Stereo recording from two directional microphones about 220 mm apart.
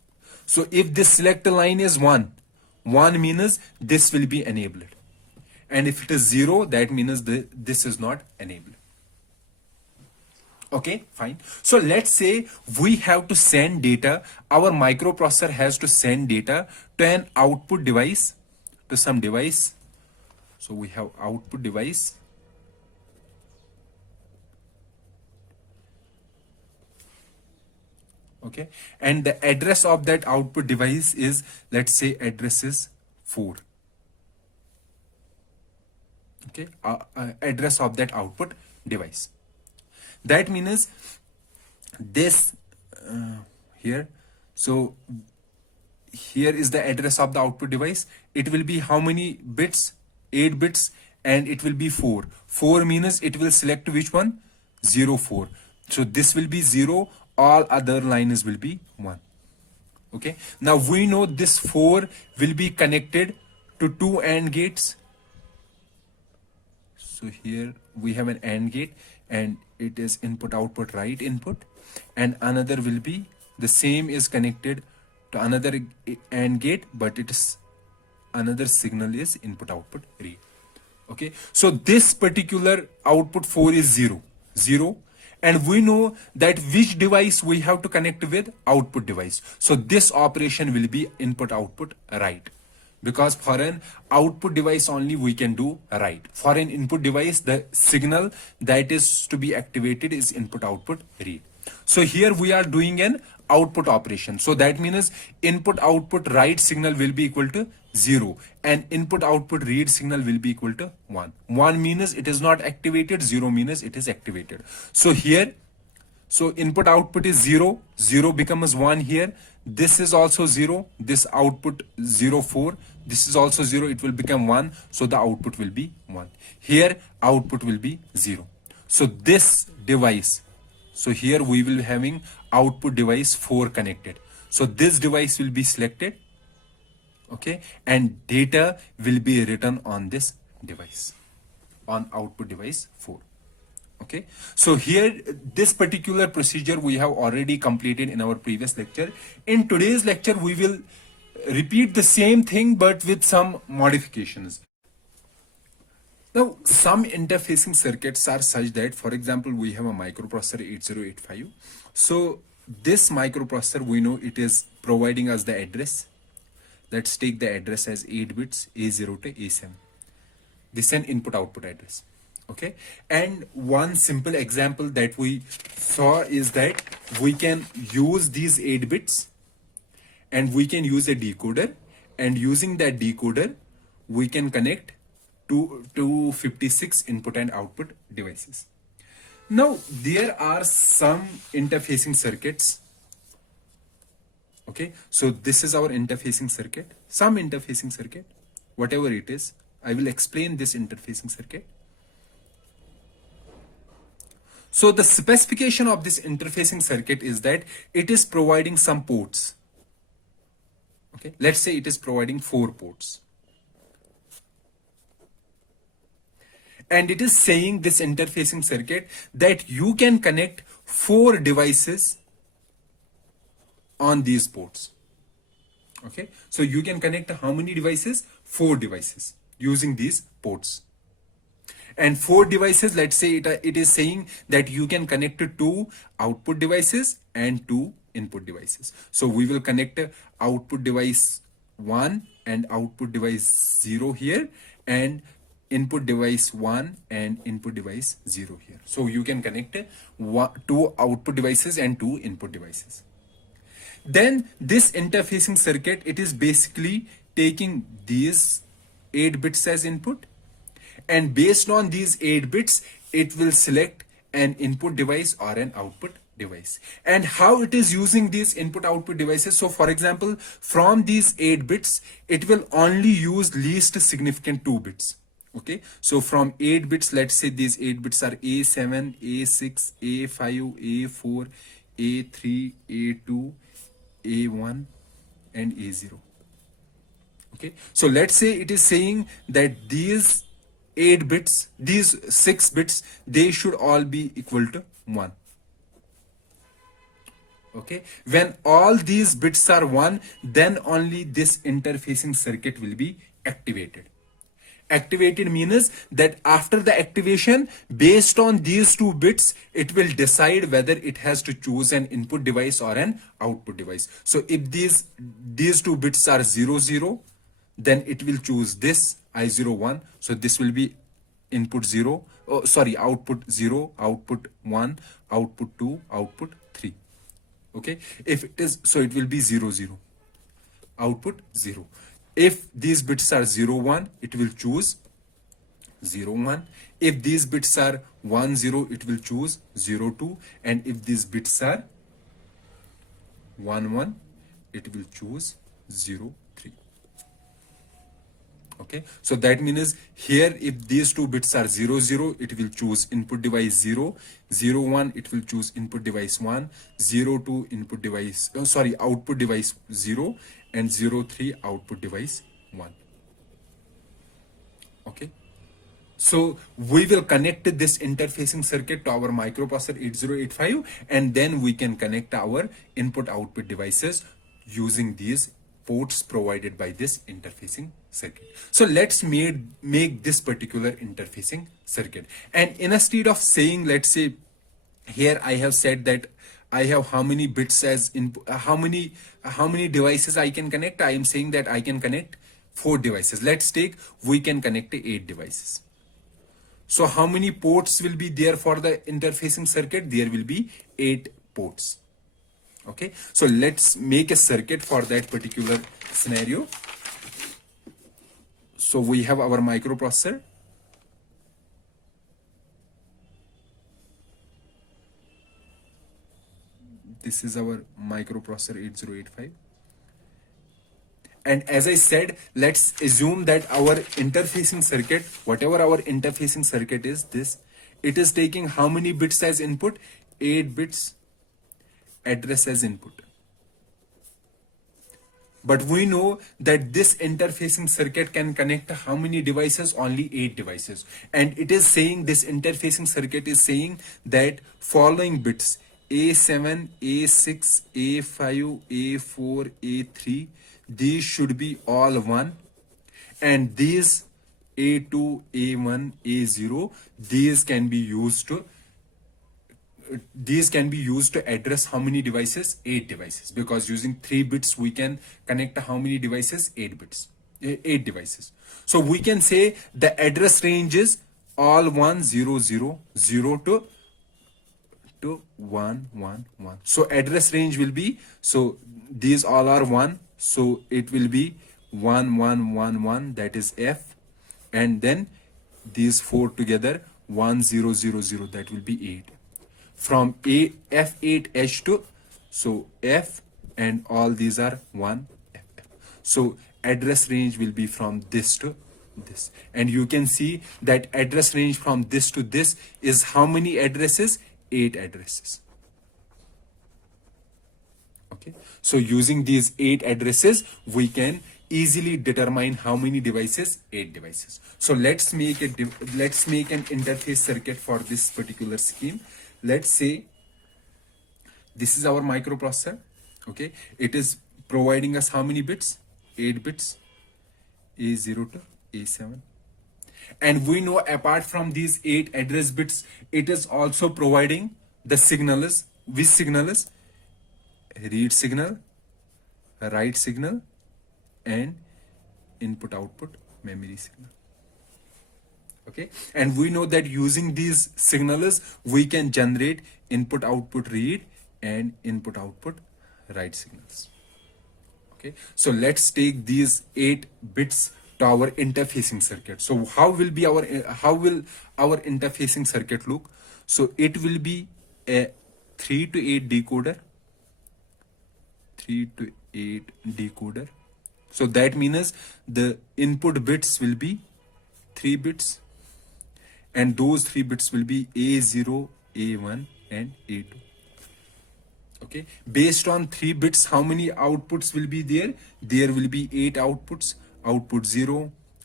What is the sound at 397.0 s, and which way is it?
Speech, 45° left (ahead or behind).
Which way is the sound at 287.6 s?
40° left (ahead or behind).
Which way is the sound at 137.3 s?
40° left (ahead or behind).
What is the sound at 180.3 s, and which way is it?
Speech, 40° left (ahead or behind).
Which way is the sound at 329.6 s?
45° left (ahead or behind).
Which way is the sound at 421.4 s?
45° left (ahead or behind).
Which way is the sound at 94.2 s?
40° left (ahead or behind).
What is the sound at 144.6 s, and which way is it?
Speech, 40° left (ahead or behind).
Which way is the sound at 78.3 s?
45° left (ahead or behind).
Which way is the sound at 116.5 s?
45° left (ahead or behind).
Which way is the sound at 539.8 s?
45° left (ahead or behind).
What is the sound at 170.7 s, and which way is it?
Speech, 40° left (ahead or behind).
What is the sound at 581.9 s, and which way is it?
Speech, 40° left (ahead or behind).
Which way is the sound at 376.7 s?
40° left (ahead or behind).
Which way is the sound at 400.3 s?
40° left (ahead or behind).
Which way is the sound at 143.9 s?
45° left (ahead or behind).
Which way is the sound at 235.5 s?
45° left (ahead or behind).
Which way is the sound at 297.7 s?
40° left (ahead or behind).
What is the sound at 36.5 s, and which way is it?
Speech, 40° left (ahead or behind).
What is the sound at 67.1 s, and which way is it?
Speech, 45° left (ahead or behind).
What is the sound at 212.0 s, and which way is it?
Speech, 45° left (ahead or behind).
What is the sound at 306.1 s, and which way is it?
Speech, 40° left (ahead or behind).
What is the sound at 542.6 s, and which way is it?
Speech, 50° left (ahead or behind).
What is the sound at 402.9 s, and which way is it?
Speech, 40° left (ahead or behind).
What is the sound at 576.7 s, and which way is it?
Speech, 45° left (ahead or behind).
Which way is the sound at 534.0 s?
50° left (ahead or behind).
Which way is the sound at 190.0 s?
45° left (ahead or behind).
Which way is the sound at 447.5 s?
45° left (ahead or behind).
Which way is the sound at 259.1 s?
45° left (ahead or behind).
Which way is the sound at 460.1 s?
40° left (ahead or behind).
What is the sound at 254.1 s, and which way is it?
Speech, 45° left (ahead or behind).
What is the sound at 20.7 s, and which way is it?
Speech, 40° left (ahead or behind).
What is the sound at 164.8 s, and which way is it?
Speech, 50° left (ahead or behind).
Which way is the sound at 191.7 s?
45° left (ahead or behind).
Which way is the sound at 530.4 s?
40° left (ahead or behind).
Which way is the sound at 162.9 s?
45° left (ahead or behind).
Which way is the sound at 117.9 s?
40° left (ahead or behind).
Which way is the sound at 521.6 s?
45° left (ahead or behind).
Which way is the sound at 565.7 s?
50° left (ahead or behind).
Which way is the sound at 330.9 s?
45° left (ahead or behind).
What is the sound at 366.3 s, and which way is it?
Speech, 45° left (ahead or behind).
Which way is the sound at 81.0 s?
35° left (ahead or behind).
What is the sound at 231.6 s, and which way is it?
Speech, 40° left (ahead or behind).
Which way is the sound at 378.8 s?
45° left (ahead or behind).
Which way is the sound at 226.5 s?
45° left (ahead or behind).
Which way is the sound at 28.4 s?
35° left (ahead or behind).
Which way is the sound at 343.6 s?
45° left (ahead or behind).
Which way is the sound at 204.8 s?
45° left (ahead or behind).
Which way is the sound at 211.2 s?
45° left (ahead or behind).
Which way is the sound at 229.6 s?
45° left (ahead or behind).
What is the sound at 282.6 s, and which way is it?
Speech, 50° left (ahead or behind).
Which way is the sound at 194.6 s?
40° left (ahead or behind).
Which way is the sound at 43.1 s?
45° left (ahead or behind).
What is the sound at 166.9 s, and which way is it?
Speech, 50° left (ahead or behind).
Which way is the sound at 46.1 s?
45° left (ahead or behind).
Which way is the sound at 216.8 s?
45° left (ahead or behind).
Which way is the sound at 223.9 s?
40° left (ahead or behind).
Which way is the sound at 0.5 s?
40° left (ahead or behind).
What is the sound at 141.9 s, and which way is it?
Speech, 40° left (ahead or behind).